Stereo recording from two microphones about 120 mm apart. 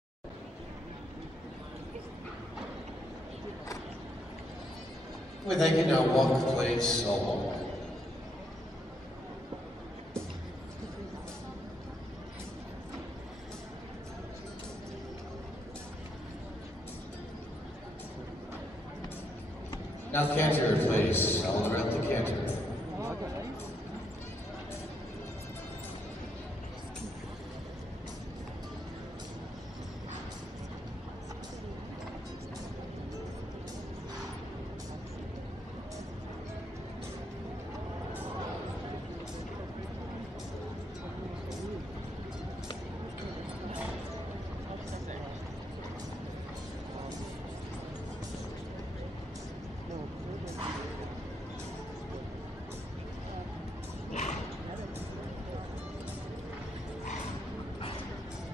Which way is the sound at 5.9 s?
5° left (ahead or behind).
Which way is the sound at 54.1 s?
75° left (ahead or behind).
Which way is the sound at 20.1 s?
15° left (ahead or behind).